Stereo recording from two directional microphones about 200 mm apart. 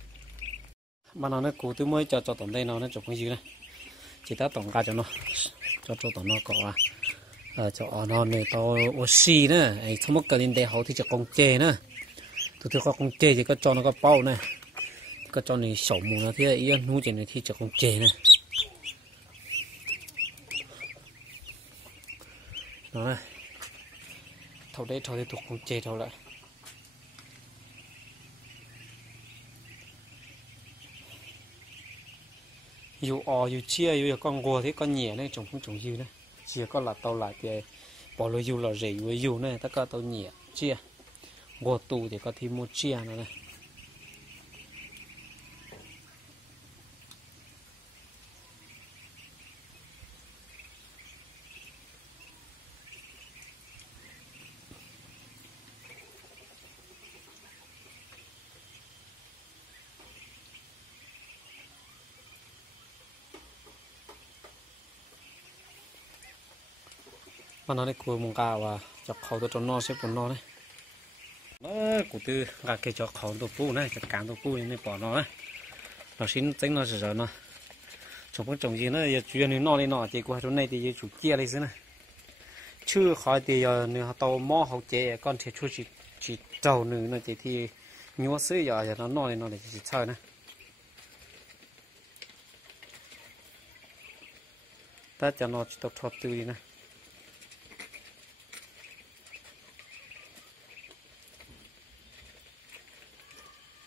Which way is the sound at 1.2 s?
Centre (ahead or behind).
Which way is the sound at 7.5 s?
20° right (ahead or behind).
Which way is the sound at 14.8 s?
10° left (ahead or behind).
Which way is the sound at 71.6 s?
10° right (ahead or behind).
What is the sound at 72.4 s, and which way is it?
Speech, 10° right (ahead or behind).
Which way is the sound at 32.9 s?
Centre (ahead or behind).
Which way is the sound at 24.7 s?
Centre (ahead or behind).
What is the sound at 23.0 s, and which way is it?
Speech, 15° right (ahead or behind).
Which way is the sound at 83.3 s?
15° right (ahead or behind).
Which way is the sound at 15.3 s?
25° right (ahead or behind).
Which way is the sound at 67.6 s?
Centre (ahead or behind).